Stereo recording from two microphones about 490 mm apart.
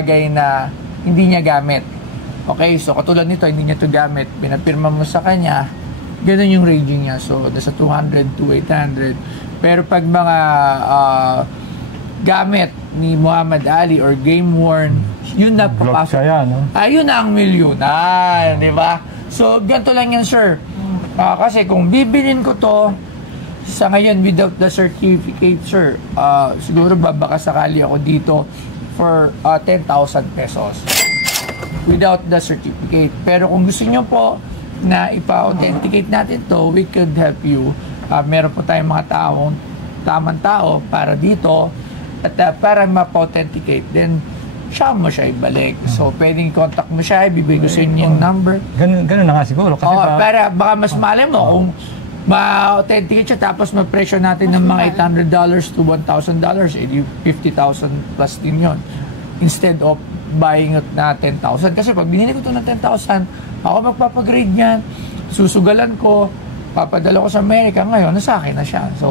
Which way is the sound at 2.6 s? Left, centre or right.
Left.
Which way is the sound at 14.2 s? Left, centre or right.
Left.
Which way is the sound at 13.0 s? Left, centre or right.
Left.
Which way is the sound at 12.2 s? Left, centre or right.
Left.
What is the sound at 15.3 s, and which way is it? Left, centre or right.
Speech, left.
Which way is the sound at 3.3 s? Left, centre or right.
Left.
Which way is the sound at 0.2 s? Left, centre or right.
Left.